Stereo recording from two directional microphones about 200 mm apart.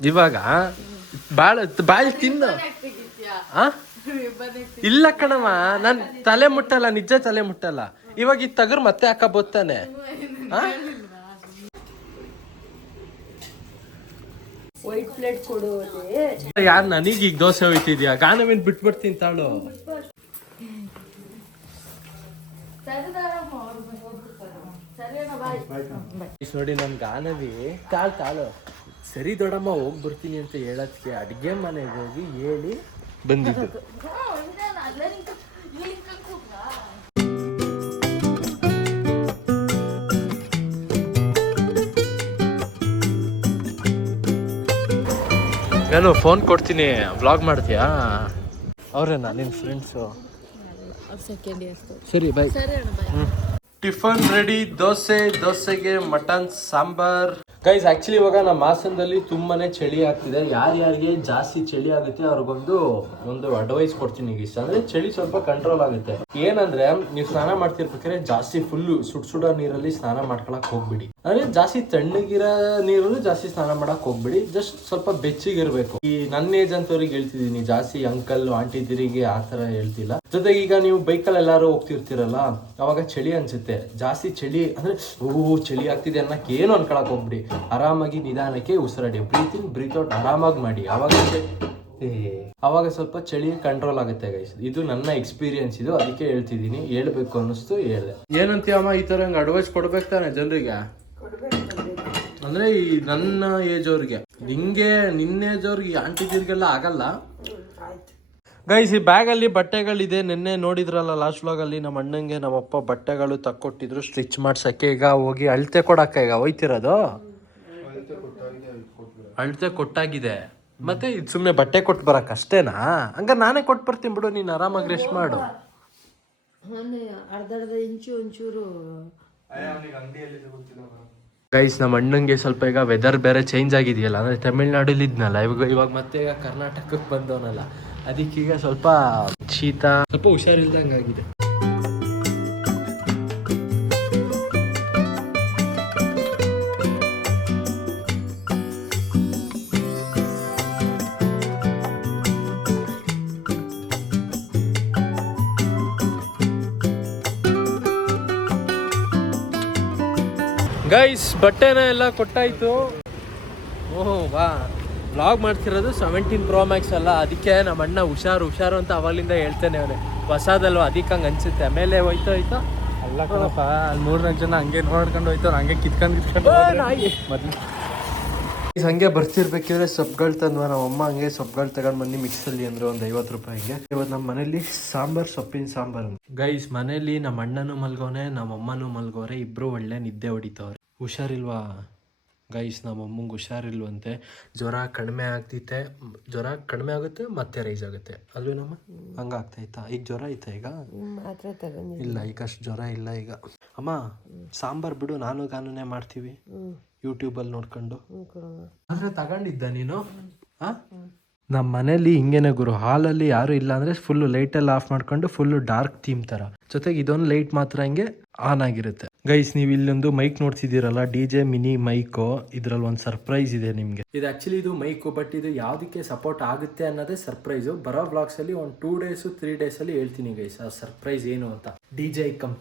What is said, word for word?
ಇವಾಗ ಬಾಳ ಬಾಯಿ ತಿನ್ನು. ಇಲ್ಲ ಕಣಮ್ಮ, ನಾನ್ ತಲೆ ಮುಟ್ಟಲ್ಲ, ನಿಜ ತಲೆ ಮುಟ್ಟಲ್ಲ. ಇವಾಗ ಈ ತಗರ್ ಮತ್ತೆ ಹಾಕಬಹುದು ತಾನೆ. ಯಾರು ನನಗ್ ಈಗ ದೋಸೆ ಹೋಯ್ತಿದ್ಯಾ? ಗಾನವೇನ್ ಬಿಟ್ಬಿಡ್ತೀನಿ ತಾಳು. ನೋಡಿ ನಮ್ ಗಾನವಿ ತಾಳ್ ತಾಳು ಸರಿ ದೊಡ್ಡಮ್ಮ ಹೋಗ್ ಬರ್ತೀನಿ ಅಂತ ಹೇಳೋದಕ್ಕೆ ಅಡ್ಗೆ ಮನೆಗೆ ಹೋಗಿ ಹೇಳಿ ಬಂದಿದ್ದು. ಏನು ಫೋನ್ ಕೊಡ್ತೀನಿ, ವ್ಲಾಗ್ ಮಾಡ್ತೀಯಾ? ಅವ್ರೇನಾ ನಿನ್ ಫ್ರೆಂಡ್ಸು? ಸರಿ ಬೈ. Tiffin ready. ದೋಸೆ, ದೋಸೆಗೆ ಮಟನ್ ಸಾಂಬಾರ್. ಗೈಸ್ ಆಕ್ಚುಲಿ ಇವಾಗ ನಮ್ಮ ಹಾಸನದಲ್ಲಿ ತುಂಬಾನೇ ಚಳಿ ಆಗ್ತಿದೆ. ಯಾರ್ಯಾರಿಗೆ ಜಾಸ್ತಿ ಚಳಿ ಆಗುತ್ತೆ ಅವ್ರಿಗೊಂದು ಒಂದು ಅಡ್ವೈಸ್ ಕೊಡ್ತೀನಿ ಈಗ. ಅಂದ್ರೆ ಚಳಿ ಸ್ವಲ್ಪ ಕಂಟ್ರೋಲ್ ಆಗುತ್ತೆ. ಏನಂದ್ರೆ ನೀವು ಸ್ನಾನ ಮಾಡ್ತಿರ್ಬೇಕಾದ್ರೆ ಜಾಸ್ತಿ ಫುಲ್ ಸುಡ್ ಸುಡ ನೀರಲ್ಲಿ ಸ್ನಾನ ಮಾಡ್ಕೊಳಕ್ ಹೋಗ್ಬಿಡಿ. ಅಂದ್ರೆ ಜಾಸ್ತಿ ತಣ್ಣಗಿರೋ ನೀರಲ್ಲೂ ಜಾಸ್ತಿ ಸ್ನಾನ ಮಾಡಕ್ ಹೋಗ್ಬಿಡಿ. ಜಸ್ಟ್ ಸ್ವಲ್ಪ ಬೆಚ್ಚಗಿರ್ಬೇಕು. ಈ ನನ್ನ ಏಜ್ ಅಂತವ್ರಿಗೆ ಹೇಳ್ತಿದೀನಿ, ಜಾಸ್ತಿ ಅಂಕಲ್ ಆಂಟಿ ತಿರಿಗೆ ಆತರ ಹೇಳ್ತಿಲ್ಲ. ಜೊತೆಗೆ ಈಗ ನೀವು ಬೈಕಲ್ಲಿ ಎಲ್ಲಾರು ಹೋಗ್ತಿರ್ತಿರಲ್ಲ, ಅವಾಗ ಚಳಿ ಅನ್ಸುತ್ತೆ. ಜಾಸ್ತಿ ಚಳಿ ಅಂದ್ರೆ ಓ ಚಳಿ ಆಗ್ತಿದೆ ಅನ್ನಕ್ ಏನು ಅನ್ಕೊಳಕ್ ಹೋಗ್ಬಿಡಿ. ಆರಾಮಾಗಿ ನಿಧಾನಕ್ಕೆ ಉಸಿರಾಡಿ, ಬ್ರೀತ್ ಇನ್ ಬ್ರೀತ್ ಔಟ್ ಆರಾಮಾಗಿ ಮಾಡಿ. ಅವಾಗ ಅವಾಗ ಸ್ವಲ್ಪ ಚಳಿ ಕಂಟ್ರೋಲ್ ಆಗುತ್ತೆ ಗೈಸ್. ಇದು ನನ್ನ ಎಕ್ಸ್ಪೀರಿಯನ್ಸ್, ಇದು ಅದಕ್ಕೆ ಹೇಳ್ತಿದ್ದೀನಿ. ಹೇಳ್ಬೇಕು ಅನ್ನಿಸ್ತು ಹೇಳ್ದೆ. ಏನಂತೀಯಮ್ಮ, ಈ ತರ ಹಂಗ ಅಡ್ವೈಸ್ ಕೊಡ್ಬೇಕು ತಾನೆ ಜನರಿಗೆ? ಅಂದ್ರೆ ಈ ನನ್ನ ಏಜ್ ಅವ್ರಿಗೆ, ನಿಂಗೆ ನಿನ್ನ ಏಜ್ ಅವ್ರಿಗೆ ಆಂಟಿ ತಿರ್ಗೆಲ್ಲ ಆಗಲ್ಲ ಗೈಸ್. ಈ ಬ್ಯಾಗ್ ಅಲ್ಲಿ ಬಟ್ಟೆಗಳಿದೆ. ನಿನ್ನೆ ನೋಡಿದ್ರಲ್ಲ ಲಾಸ್ಟ್ ವ್ಲಾಗ್ ಅಲ್ಲಿ, ನಮ್ಮ ಅಣ್ಣಂಗೆ ನಮ್ಮಪ್ಪ ಬಟ್ಟೆಗಳು ತಕ್ಕೊಟ್ಟಿದ್ರು ಸ್ಟಿಚ್ ಮಾಡ್ಸಕ್ಕೆ. ಈಗ ಹೋಗಿ ಅಳತೆ ಕೊಡಕ್ಕ ಈಗ ಹೋಯ್ತಿರೋದು. ಅಳತೆ ಕೊಟ್ಟಾಗಿದೆ. ಮತ್ತೆ ಇದು ಸುಮ್ನೆ ಬಟ್ಟೆ ಕೊಟ್ಟು ಬರಕ್ ಅಷ್ಟೇನಾ? ಹಂಗ ನಾನೇ ಕೊಟ್ಟು ಬರ್ತೀನಿ ಬಿಡು, ನೀನ್ ಆರಾಮಾಗಿ ರೆಸ್ಟ್ ಮಾಡು. ಗೈಸ್ ನಮ್ಮ ಅಣ್ಣಂಗೆ ಸ್ವಲ್ಪ ಈಗ ವೆದರ್ ಬೇರೆ ಚೇಂಜ್ ಆಗಿದೆಯಲ್ಲ, ಅಂದ್ರೆ ತಮಿಳ್ನಾಡಲ್ಲಿ ಇದ್ನಲ್ಲ, ಇವಾಗ ಇವಾಗ ಮತ್ತೆ ಈಗ ಕರ್ನಾಟಕಕ್ಕೆ ಬಂದವನಲ್ಲ, ಅದಕ್ಕೀಗ ಸ್ವಲ್ಪ ಶೀತ, ಸ್ವಲ್ಪ ಹುಷಾರಿಲ್ದಂಗೆ ಆಗಿದೆ. ಗೈಸ್ ಬಟ್ಟೆನ ಎಲ್ಲ ಕೊಟ್ಟಾಯ್ತು. ಓಹೋ ವಾ, ವ್ಲಾಗ್ ಮಾಡ್ತಿರೋದು ಸೆವೆಂಟೀನ್ ಪ್ರೋ ಮ್ಯಾಕ್ಸ್ ಅಲ್ಲ, ಅದಕ್ಕೆ ನಮ್ಮ ಅಣ್ಣ ಹುಷಾರು ಹುಷಾರು ಅಂತ ಅವಾಗಲಿಂದ ಹೇಳ್ತೇನೆ ಅವನೇ. ಹೊಸದಲ್ವ ಅದಕ್ಕೆ ಹಂಗೆ ಅನ್ಸುತ್ತೆ. ಆಮೇಲೆ ಹೋಯ್ತು ಹೋಯ್ತು ಅಲ್ಲ ಕಣಪ್ಪ, ಅಲ್ಲಿ ಮೂರ್ನಾಲ್ಕು ಜನ ಹಂಗೆ ನೋಡ್ಕೊಂಡು ಹೋಯ್ತು, ಹಂಗೆ ಕಿತ್ಕೊಂಡು ಕಿತ್ಕೊಂಡು ಮೊದಲು ಹಂಗೆ ಬರ್ತಿರ್ಬೇಕಿದ್ರೆ ಸೊಪ್ಪುಗಳು ತಂದ್ವ ನಮ್ಮ ಅಮ್ಮ. ಹಂಗೆ ಸೊಪ್ಪುಗಳು ತಗೊಂಡು ಬಂದು ಮಿಕ್ಸಲ್ಲಿ ಅಂದ್ರೆ ಒಂದು ಐವತ್ತು ರೂಪಾಯಿಗೆ. ಇವತ್ತು ನಮ್ಮ ಮನೇಲಿ ಸಾಂಬಾರ್, ಸೊಪ್ಪಿನ ಸಾಂಬಾರು. ಗೈಸ್ ಮನೇಲಿ ನಮ್ಮ ಅಣ್ಣನೂ ಮಲ್ಗೋನೆ, ನಮ್ಮ ಅಮ್ಮನೂ ಮಲ್ಗೋರೆ. ಇಬ್ರು ಒಳ್ಳೆ ನಿದ್ದೆ ಹೊಡಿತವ್ರೆ. ಹುಷಾರಿಲ್ವಾ ಗೈಸ್? ನಮ್ಮ ಅಮ್ಮಂಗೆ ಹುಷಾರಿಲ್ವಂತೆ. ಜ್ವರ ಕಡಿಮೆ ಆಗ್ತೈತೆ, ಜ್ವರ ಕಡಿಮೆ ಆಗುತ್ತೆ ಮತ್ತೆ ರೈಸ್ ಆಗುತ್ತೆ ಅಲ್ವೇ ನಮ್ಮ? ಹಂಗ ಆಗ್ತೈತಾ? ಈಗ ಜ್ವರ ಐತಾ ಈಗ? ಇಲ್ಲ ಈಗ ಅಷ್ಟು ಜ್ವರ ಇಲ್ಲ ಈಗ. ಅಮ್ಮ ಸಾಂಬಾರ್ ಬಿಡು, ನಾನು ಗಾನುನೇ ಮಾಡ್ತೀವಿ ಯೂಟ್ಯೂಬಲ್ಲಿ ನೋಡ್ಕೊಂಡು. ಆದ್ರೆ ತಗೊಂಡಿದ್ದ ನೀನು? ನಮ್ಮ ಮನೇಲಿ ಹಿಂಗೇನೆ ಗುರು, ಹಾಲಲ್ಲಿ ಯಾರು ಇಲ್ಲ ಅಂದ್ರೆ ಫುಲ್ ಲೈಟ್ ಎಲ್ಲ ಆಫ್ ಮಾಡ್ಕೊಂಡು ಫುಲ್ ಡಾರ್ಕ್ ಥೀಮ್ ತರ, ಜೊತೆಗೆ ಇದೊಂದು ಲೈಟ್ ಮಾತ್ರ ಹಿಂಗೆ ಆನ್ ಆಗಿರುತ್ತೆ. ಗೈಸ್ ನೀವು ಇಲ್ಲೊಂದು mic ನೋಡ್ತಿದ್ದೀರಲ್ಲ, D J mini mike. ಇದ್ರಲ್ಲಿ ಒಂದು ಸರ್ಪ್ರೈಸ್ ಇದೆ ನಿಮ್ಗೆ. ಇದು ಆಕ್ಚುಲಿ ಇದು ಮೈಕು, ಬಟ್ ಇದು ಯಾವ್ದಕ್ಕೆ ಸಪೋರ್ಟ್ ಆಗುತ್ತೆ ಅನ್ನೋದೇ ಸರ್ಪ್ರೈಸು. ಬರೋ ವ್ಲಾಗ್ಸ್ ಅಲ್ಲಿ ಒಂದು ಟೂ ಡೇಸ್ ತ್ರೀ ಡೇಸ್ ಅಲ್ಲಿ ಹೇಳ್ತೀನಿ ಗೈಸ್ ಆ ಸರ್ಪ್ರೈಸ್ ಏನು ಅಂತ. D J come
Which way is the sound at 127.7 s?
35° left (ahead or behind).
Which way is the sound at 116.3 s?
15° left (ahead or behind).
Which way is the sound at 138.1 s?
35° right (ahead or behind).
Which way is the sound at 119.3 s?
5° left (ahead or behind).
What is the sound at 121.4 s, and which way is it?
Speech, 25° left (ahead or behind).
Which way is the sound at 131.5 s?
15° left (ahead or behind).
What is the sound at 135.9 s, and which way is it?
Speech, 30° right (ahead or behind).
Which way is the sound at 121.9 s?
15° left (ahead or behind).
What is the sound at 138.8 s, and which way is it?
Speech, 15° right (ahead or behind).